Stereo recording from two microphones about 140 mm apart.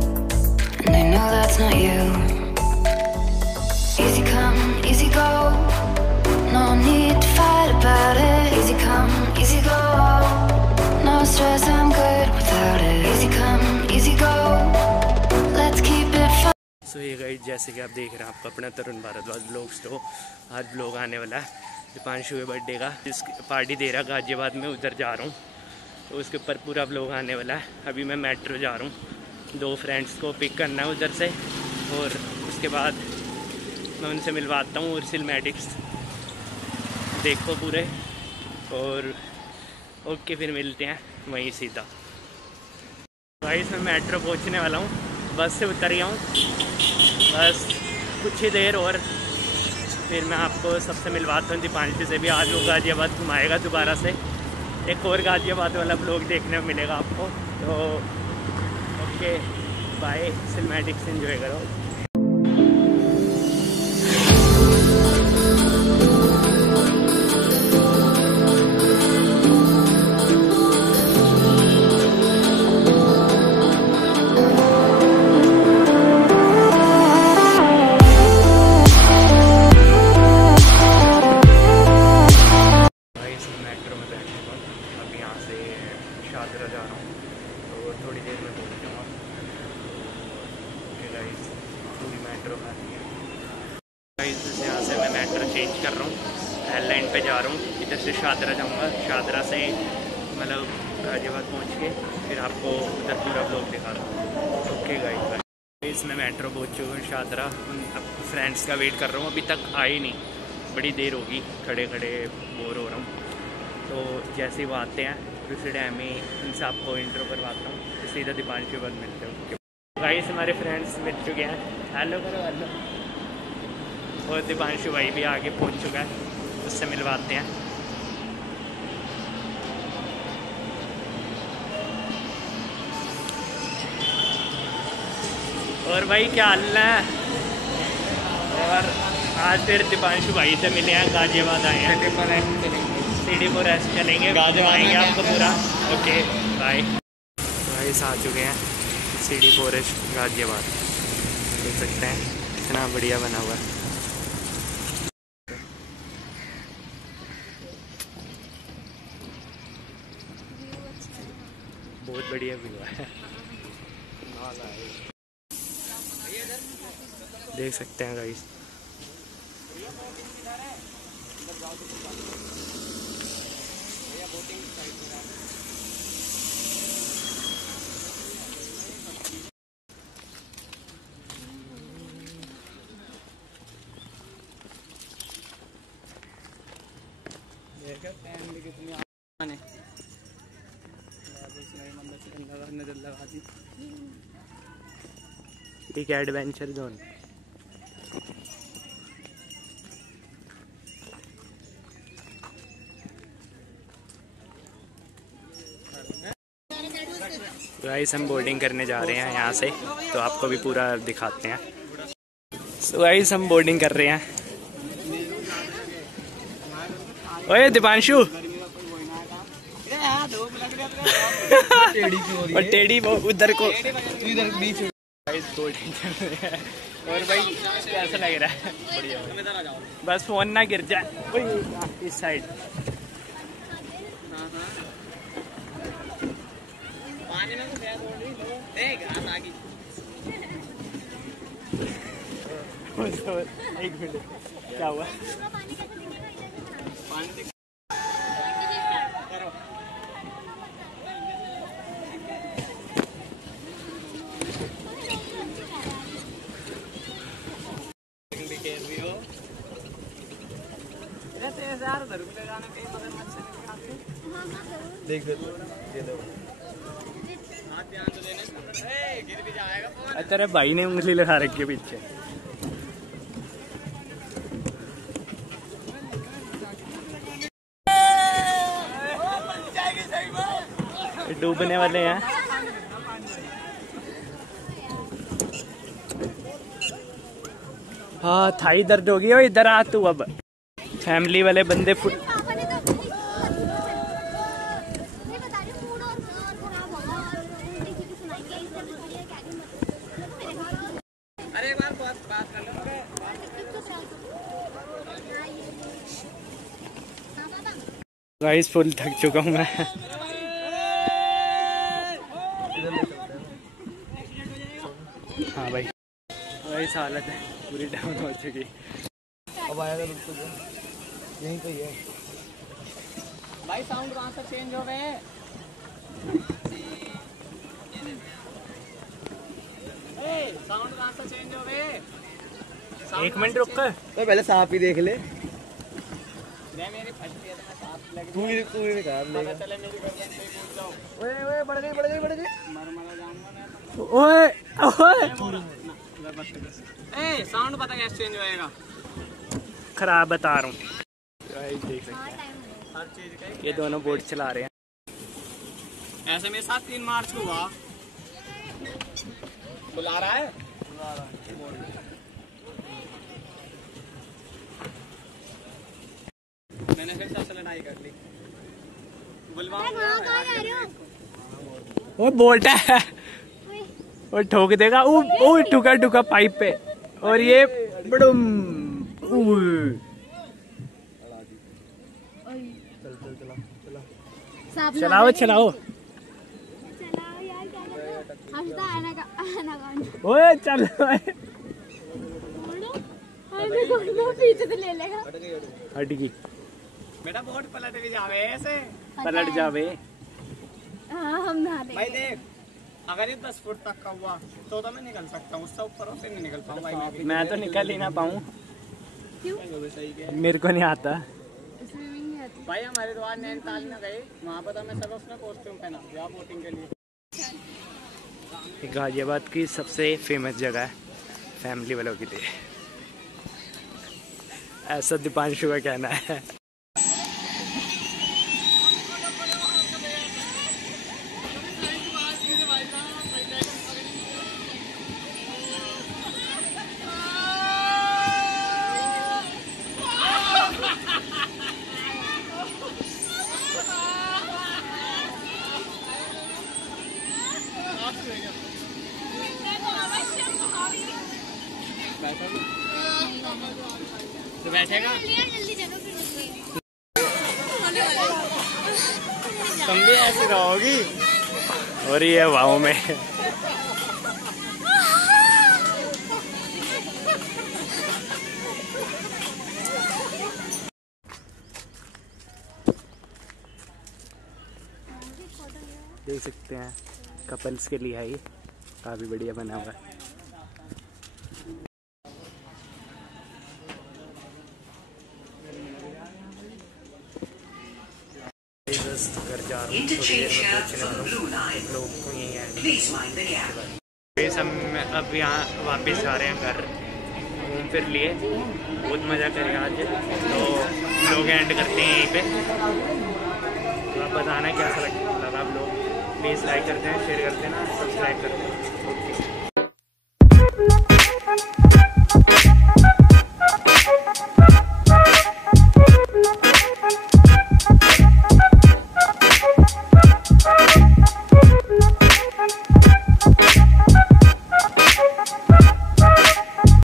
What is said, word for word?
and I know that's not you. Easy come, easy go, no need to fight about it. Easy come, easy go, no stress, I'm good without it. Easy come, easy go, let's keep it fun. सो ये guys जैसे कि आप देख रहे हैं आपका अपना तरुण Bhardwaj blogs, तो आज ब्लॉग आने वाला है दीपांशु के बर्थडे का, जिस पार्टी दे रहा गाजियाबाद में, उधर जा रहा हूँ, तो उसके ऊपर पूरा ब्लॉग आने वाला है। अभी मैं मेट्रो जा रहा हूँ, दो फ्रेंड्स को पिक करना है उधर से, और उसके बाद मैं उनसे मिलवाता हूँ। और सिनेमैटिक्स देखो पूरे, और ओके फिर मिलते हैं वहीं सीधा। गाइस मैं मेट्रो पहुँचने वाला हूँ, बस से उतर गया हूँ, बस कुछ ही देर और फिर मैं आपको सबसे मिलवाता हूँ। दीपांशु से भी आज वो गाजियाबाद घुमाएगा दोबारा से, एक और गाजियाबाद वाला ब्लॉग देखने को मिलेगा आपको। तो ओके बाय, सिनेमैटिक्स एंजॉय करो। शादरा जा रहा हूँ, तो थोड़ी देर में पहुँच जाऊँगा। तो गाइस पूरी मेट्रो खाली है। गाइस यहाँ से मैं मेट्रो चेंज कर रहा हूँ, एल लाइन पे जा रहा हूँ, इधर से शादरा जाऊँगा, शादरा से मतलब गाजियाबाद पहुँच के फिर आपको उधर पूरा ब्लॉग दिखा रहा हूँ। ओके गाइस गाइस मैं मेट्रो पहुँच चुका हूँ शादरा, अब फ्रेंड्स का वेट कर रहा हूँ, अभी तक आई नहीं, बड़ी देर होगी, खड़े खड़े बोर हो रहा हूँ। तो जैसे ही वो आते हैं दूसरे टाइम में उनसे आपको इंट्रो करवाता हूँ, सीधा दीपांशु के बाद मिलते हो। गाइस हमारे फ्रेंड्स मिल चुके हैं, हेलो करो हेलो। और दीपांशु भाई भी आगे पहुँच चुका है, उससे मिलवाते हैं। और भाई क्या हाल है? और आज फिर दीपांशु भाई से मिले हैं, गाजियाबाद आए हैं, सीढ़ी पर रेस्ट चलेंगे, गाजियाबाद आपको पूरा। Okay bye. गाइस आ चुके हैं सीढ़ी फॉरेस्ट गाजियाबाद, देख सकते हैं इतना बढ़िया बना हुआ है। बहुत बढ़िया व्यू है, देख सकते हैं गाइस। एक एडवेंचर जोन, गाइस हम बोर्डिंग करने जा रहे हैं यहाँ से, तो आपको भी पूरा दिखाते हैं। सो गाइस हम बोर्डिंग कर रहे हैं। ओए दीपांशु और टेढ़ी वो उधर को इधर बीच बोर्डिंग कर रहे हैं। और भाई कैसा लग रहा है? बढ़िया, बस फोन ना गिर जाए इस साइड। एक मिनट क्या हुआ? देख तेरे भाई ने उंगली लगा रखी है पीछे। डूबने वाले हैं। हाँ थाई दर्द हो गई। इधर आ तू अब। फैमिली वाले बंदे फुट गाइस फुल थक चुका हूँ मैं। हाँ भाई गाइस हालत है पूरी डाउन हो चुकी। अब आएगा तो यहीं पे है भाई। साउंड कहाँ से चेंज हो गए? ए साउंड कहाँ से चेंज हो गए? एक मिनट रुक कर तो पहले सांप ही देख ले। मेरी फटती है तो सांप लग तू ही तू ही निकाल लेगा। चले मेरी गर्दन पे कूद जाओ। ओए ओए बढ़ गई बढ़ गई बढ़ गई। मर मर जाऊंगा मैं। ओए ओए ए साउंड पता कैसे चेंज होएगा? खराब बता रहा हूँ। देख सकते हैं हर चीज का ये दोनों बोट चला रहे हैं। ऐसे मेरे साथ तीन मार्च को हुआ। बुला रहा है बुला रहा है। मैंने फिर सबसे लड़ाई कर ली। वो बोलता है वो ठोक देगा। वो वो ठुका ठुका पाइप पे और ये बड़म। चलाओ चलाओ ओए चल हट गई बेटा। बोट पलट भी जावे ऐसे पलट जावे। हाँ हम नहा लेंगे भाई। देख अगर ये दस फुट तक का हुआ तो तो मैं निकल सकता हूँ। उससे ऊपर से नहीं निकल पाऊँ भाई। मैं, मैं तो निकल ही ना पाऊँ। क्यों? मेरे को नहीं आता भाई। हमारे द्वार नैनीताल में गए वहाँ पर तो मैं सब उसने कॉस्ट्यूम पहना या बोटिंग के लिए। गाजियाबाद की सबसे फेमस जगह है फैमिली वालों के लिए, ऐसा दीपांशु का कहना है। तो बैठेगा तुम भी ऐसे रहोगी। और ये वाव में देख सकते हैं कपल्स के लिए है ये, काफी बढ़िया बना हुआ है। घर जा रहा हूँ लोग को यही है। सब अब यहाँ वापस आ रहे हैं घर घूम फिर लिए, बहुत मज़ा करें आज। तो लोग एंड करते हैं यहीं पे। तो आप बताना कैसा लगा आप लोग। प्लीज़ लाइक करते हैं, शेयर करते हैं ना, सब्सक्राइब करते हैं। ओके।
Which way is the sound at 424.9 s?
Centre (ahead or behind).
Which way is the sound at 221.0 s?
5° right (ahead or behind).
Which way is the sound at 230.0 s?
Centre (ahead or behind).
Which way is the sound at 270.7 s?
20° right (ahead or behind).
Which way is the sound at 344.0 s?
25° right (ahead or behind).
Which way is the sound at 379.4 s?
5° right (ahead or behind).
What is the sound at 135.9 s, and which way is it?
Speech, 5° right (ahead or behind).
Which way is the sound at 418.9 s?
Centre (ahead or behind).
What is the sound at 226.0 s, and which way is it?
Speech, 10° left (ahead or behind).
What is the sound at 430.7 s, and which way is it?
Vehicle, 60° right (ahead or behind).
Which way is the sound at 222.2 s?
35° right (ahead or behind).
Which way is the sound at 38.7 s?
Centre (ahead or behind).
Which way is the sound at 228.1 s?
5° left (ahead or behind).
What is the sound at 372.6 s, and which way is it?
Speech, 5° left (ahead or behind).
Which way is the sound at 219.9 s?
20° right (ahead or behind).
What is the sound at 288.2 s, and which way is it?
Speech, 35° right (ahead or behind).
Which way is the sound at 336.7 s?
10° left (ahead or behind).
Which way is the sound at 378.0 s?
25° left (ahead or behind).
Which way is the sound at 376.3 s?
Centre (ahead or behind).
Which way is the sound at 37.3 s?
Centre (ahead or behind).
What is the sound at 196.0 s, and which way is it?
Speech, 15° right (ahead or behind).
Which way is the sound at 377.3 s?
Centre (ahead or behind).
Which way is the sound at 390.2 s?
15° left (ahead or behind).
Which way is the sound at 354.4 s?
15° right (ahead or behind).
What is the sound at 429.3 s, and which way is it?
Vehicle, 60° right (ahead or behind).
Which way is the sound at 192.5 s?
90° right.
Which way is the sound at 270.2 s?
35° right (ahead or behind).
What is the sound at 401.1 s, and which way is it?
Speech, 20° left (ahead or behind).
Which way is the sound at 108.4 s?
Centre (ahead or behind).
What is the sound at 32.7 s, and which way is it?
Speech, centre (ahead or behind).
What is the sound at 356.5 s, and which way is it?
Speech, centre (ahead or behind).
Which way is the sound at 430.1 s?
60° right (ahead or behind).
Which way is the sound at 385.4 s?
50° right (ahead or behind).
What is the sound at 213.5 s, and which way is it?
Speech, 5° right (ahead or behind).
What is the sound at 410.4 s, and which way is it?
Speech, 30° right (ahead or behind).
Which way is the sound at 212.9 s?
10° left (ahead or behind).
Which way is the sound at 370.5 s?
60° right (ahead or behind).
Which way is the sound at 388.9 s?
25° left (ahead or behind).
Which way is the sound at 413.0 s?
15° left (ahead or behind).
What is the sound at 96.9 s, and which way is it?
Speech, 5° right (ahead or behind).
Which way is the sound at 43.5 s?
5° right (ahead or behind).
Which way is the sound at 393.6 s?
20° left (ahead or behind).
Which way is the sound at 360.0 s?
40° left (ahead or behind).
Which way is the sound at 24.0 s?
5° left (ahead or behind).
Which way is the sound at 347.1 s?
5° left (ahead or behind).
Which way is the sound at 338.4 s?
90° right.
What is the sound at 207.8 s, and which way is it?
Speech, 10° left (ahead or behind).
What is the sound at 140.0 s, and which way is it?
Speech, 5° left (ahead or behind).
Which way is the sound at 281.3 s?
5° left (ahead or behind).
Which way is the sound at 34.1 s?
Centre (ahead or behind).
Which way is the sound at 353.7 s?
35° right (ahead or behind).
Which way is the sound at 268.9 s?
60° right (ahead or behind).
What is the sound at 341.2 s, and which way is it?
Speech, 25° left (ahead or behind).